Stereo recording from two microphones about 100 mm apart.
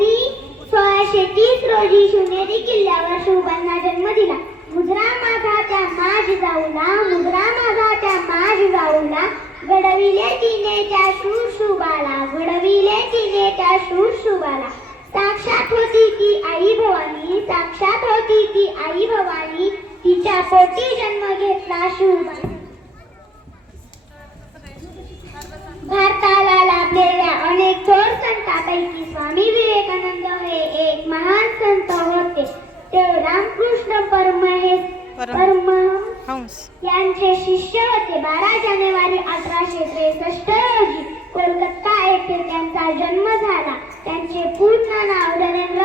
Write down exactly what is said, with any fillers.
सोळाशे तीस रोजी शिवनेरी किल्ल्यावर शिवबांना जन्म दिला. मुजरा माझा त्या माझ जाऊला, मुजरा माझा त्या माझ जाऊला, घडविले तिने त्या शूर शुभाला, घडविले तिने त्या शूर शुभाला. साक्षात होती ती आई भवानी, साक्षात होती ती आई भवानी, तिच्या पोटी जन्म घेतला शिवबाने. भारताला लाभलेल्या अनेक थोर संतांपैकी स्वामी विवेकानंद हे एक महान संत होते. ते रामकृष्ण परमहंस यांचे शिष्य होते. बारा जानेवारी अठराशे त्रेसष्ट रोजी कोलकाता येथे त्यांचा जन्म झाला. त्यांचे पूर्ण नाव धनेंद्र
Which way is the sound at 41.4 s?
25° right (ahead or behind).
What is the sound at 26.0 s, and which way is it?
Child singing, 10° right (ahead or behind).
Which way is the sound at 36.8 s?
25° right (ahead or behind).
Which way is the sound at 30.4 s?
20° right (ahead or behind).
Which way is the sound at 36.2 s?
10° right (ahead or behind).